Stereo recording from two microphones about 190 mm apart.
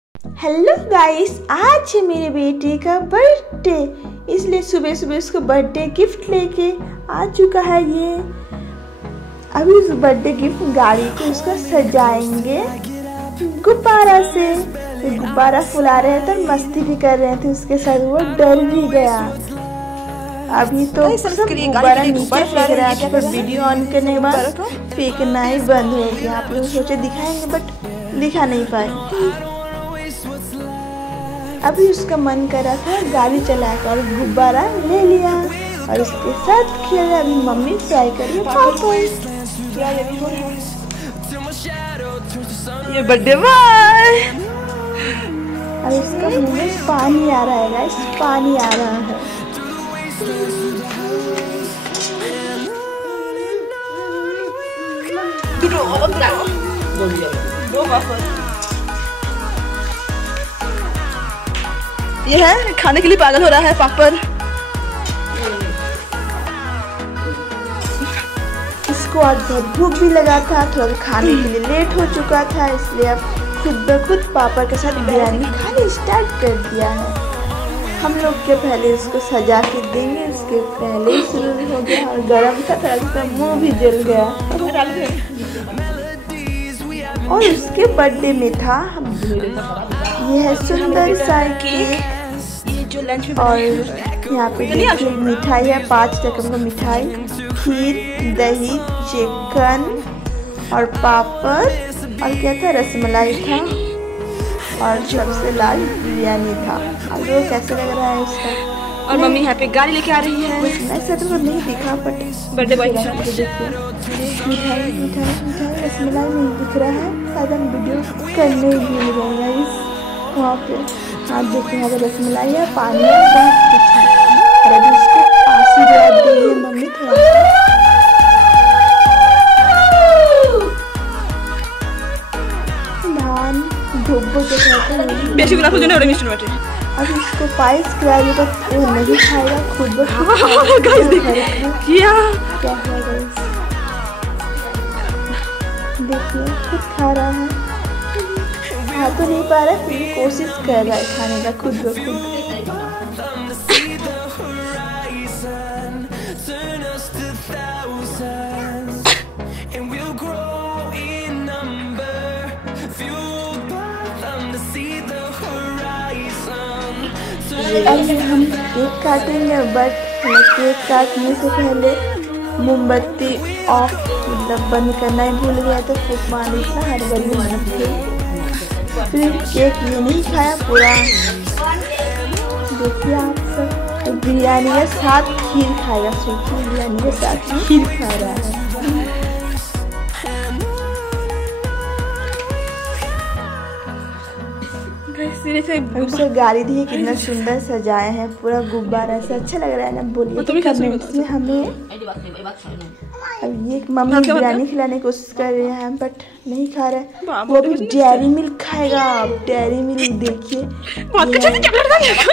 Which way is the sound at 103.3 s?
Centre (ahead or behind).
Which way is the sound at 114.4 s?
5° left (ahead or behind).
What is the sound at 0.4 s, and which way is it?
A woman's voice, 5° right (ahead or behind).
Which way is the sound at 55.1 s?
Centre (ahead or behind).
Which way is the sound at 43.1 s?
10° left (ahead or behind).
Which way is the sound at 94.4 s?
5° right (ahead or behind).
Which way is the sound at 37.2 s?
Centre (ahead or behind).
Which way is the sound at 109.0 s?
5° right (ahead or behind).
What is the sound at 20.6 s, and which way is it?
A woman's voice, 5° right (ahead or behind).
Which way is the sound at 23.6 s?
5° right (ahead or behind).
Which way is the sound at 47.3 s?
5° right (ahead or behind).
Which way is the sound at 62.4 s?
15° left (ahead or behind).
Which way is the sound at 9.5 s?
15° right (ahead or behind).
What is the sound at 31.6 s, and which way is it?
A woman's voice, centre (ahead or behind).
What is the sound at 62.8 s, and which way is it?
Speech, centre (ahead or behind).